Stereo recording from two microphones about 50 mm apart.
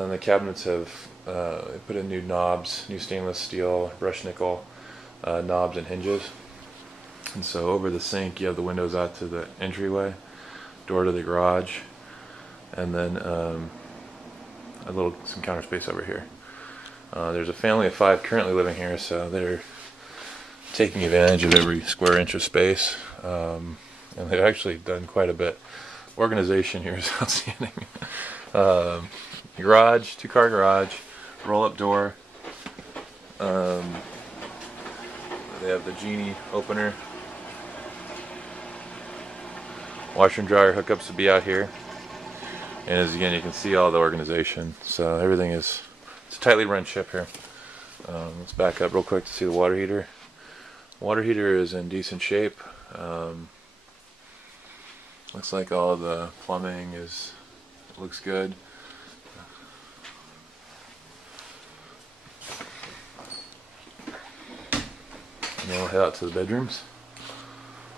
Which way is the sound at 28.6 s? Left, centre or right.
Right.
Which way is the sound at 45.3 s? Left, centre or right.
Right.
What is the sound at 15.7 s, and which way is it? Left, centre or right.
Speech, left.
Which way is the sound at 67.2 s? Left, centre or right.
Centre.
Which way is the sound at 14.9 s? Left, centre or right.
Centre.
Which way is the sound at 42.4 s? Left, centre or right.
Right.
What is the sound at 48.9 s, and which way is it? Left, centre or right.
Speech, centre.